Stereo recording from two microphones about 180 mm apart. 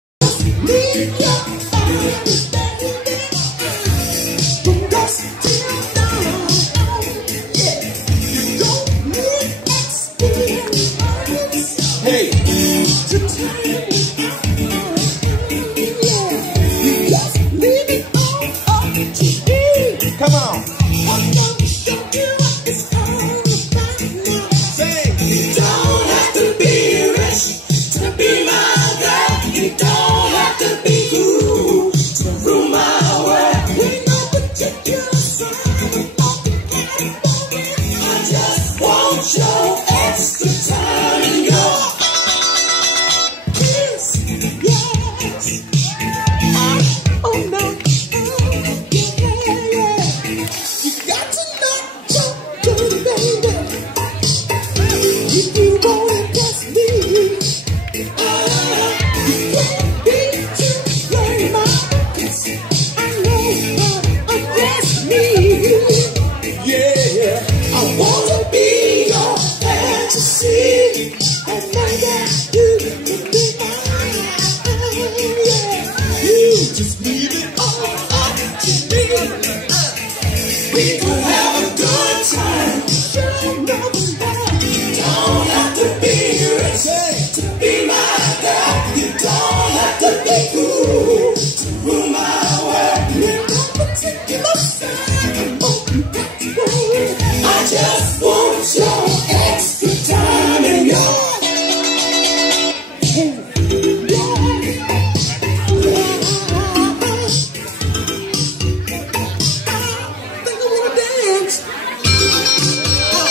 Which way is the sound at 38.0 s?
70° left (ahead or behind).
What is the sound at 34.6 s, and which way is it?
Music, 75° left (ahead or behind).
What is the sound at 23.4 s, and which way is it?
Music, 90° left.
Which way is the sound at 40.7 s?
70° left (ahead or behind).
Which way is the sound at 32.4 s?
75° left (ahead or behind).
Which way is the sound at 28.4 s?
70° left (ahead or behind).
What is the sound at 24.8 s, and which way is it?
Music, 85° left.